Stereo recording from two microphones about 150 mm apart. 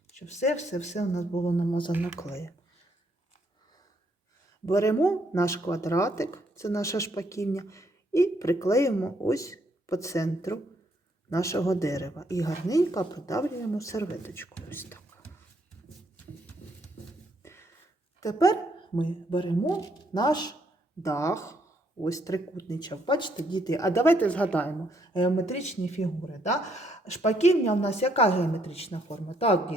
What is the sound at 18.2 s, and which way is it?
A woman's voice, 25° left (ahead or behind).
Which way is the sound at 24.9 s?
25° left (ahead or behind).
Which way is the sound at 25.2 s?
45° left (ahead or behind).